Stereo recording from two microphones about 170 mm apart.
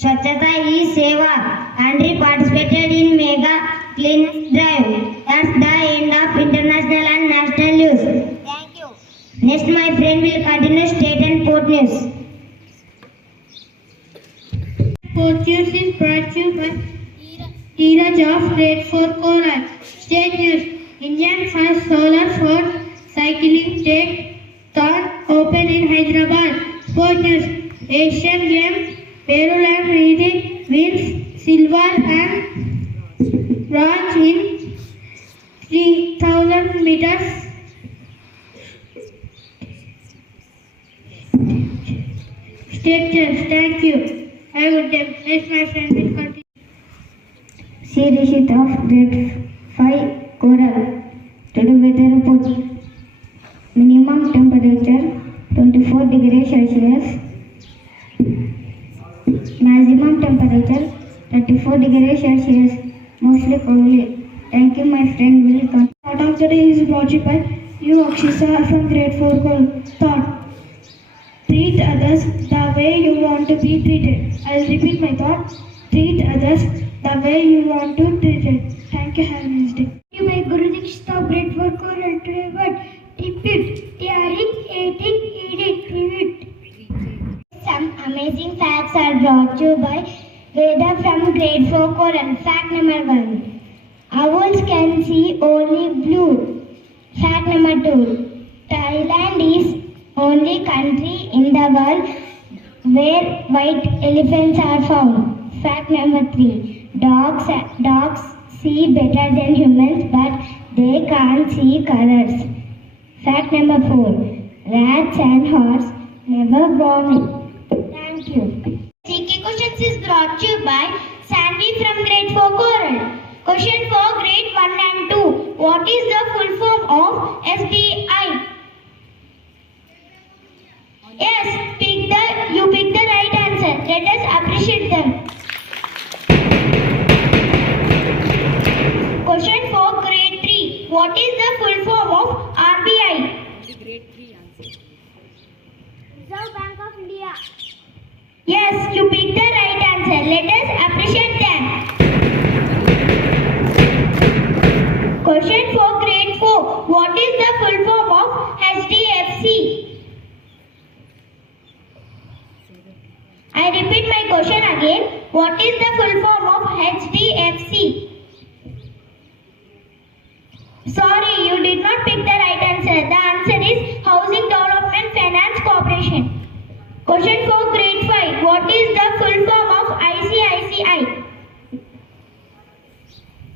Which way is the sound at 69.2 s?
45° right (ahead or behind).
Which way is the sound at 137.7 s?
55° right (ahead or behind).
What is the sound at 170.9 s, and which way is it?
Child singing, 60° right (ahead or behind).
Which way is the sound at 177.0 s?
60° right (ahead or behind).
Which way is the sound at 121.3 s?
55° right (ahead or behind).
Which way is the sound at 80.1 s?
60° right (ahead or behind).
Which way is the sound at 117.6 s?
50° right (ahead or behind).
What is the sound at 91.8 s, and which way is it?
A woman's voice, 55° right (ahead or behind).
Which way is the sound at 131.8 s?
55° right (ahead or behind).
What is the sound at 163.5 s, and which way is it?
A woman's voice, 55° right (ahead or behind).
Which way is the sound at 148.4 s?
55° right (ahead or behind).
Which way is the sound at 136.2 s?
60° right (ahead or behind).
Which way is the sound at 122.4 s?
55° right (ahead or behind).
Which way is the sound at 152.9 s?
65° right (ahead or behind).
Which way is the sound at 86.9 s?
60° right (ahead or behind).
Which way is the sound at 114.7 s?
55° right (ahead or behind).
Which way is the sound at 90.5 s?
55° right (ahead or behind).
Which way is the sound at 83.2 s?
60° right (ahead or behind).